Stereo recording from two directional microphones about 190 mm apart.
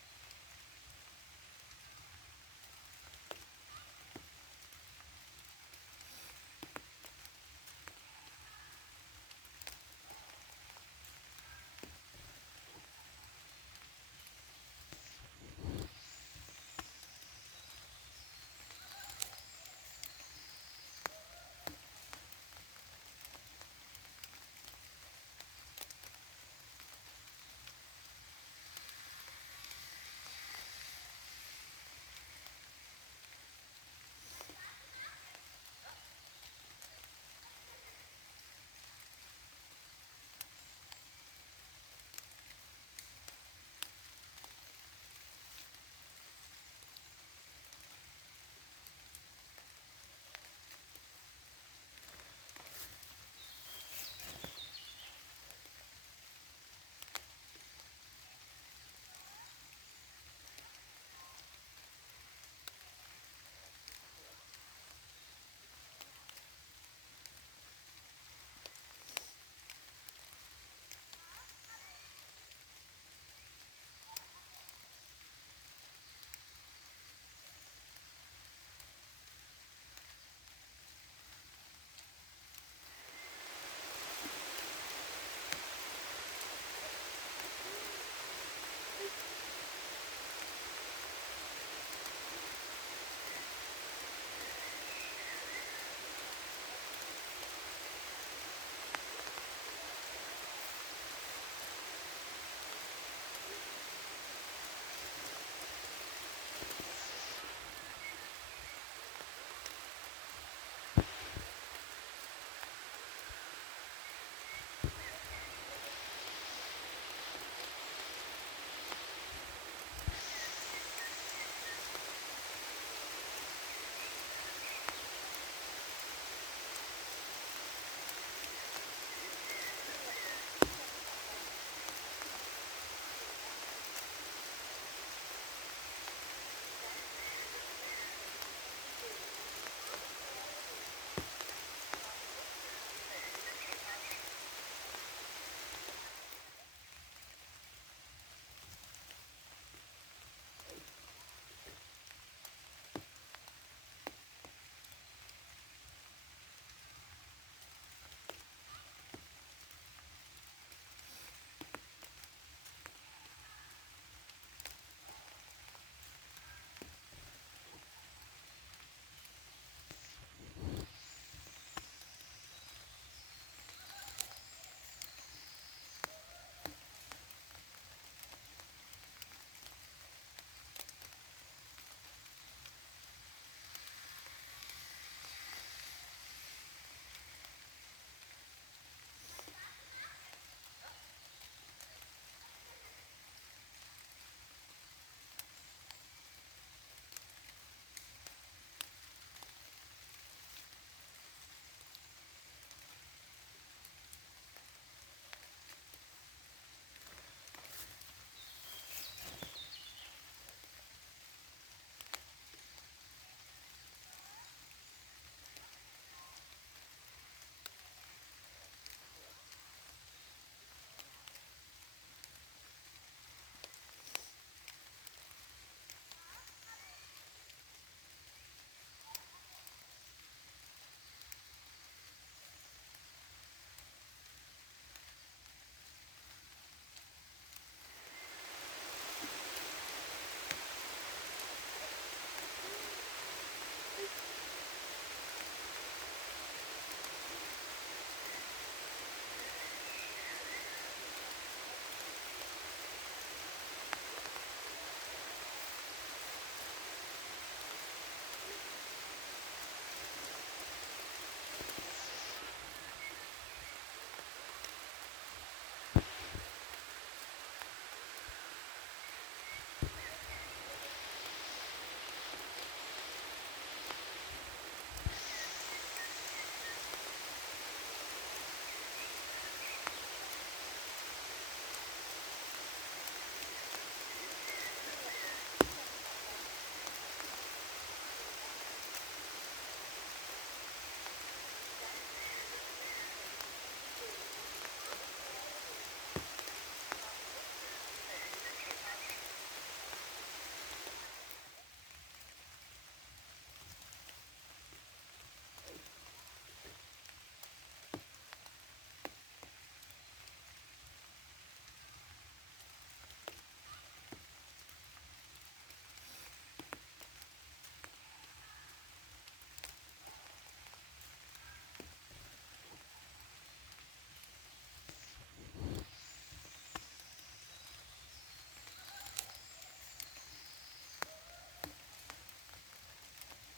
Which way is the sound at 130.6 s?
30° right (ahead or behind).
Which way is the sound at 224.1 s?
30° left (ahead or behind).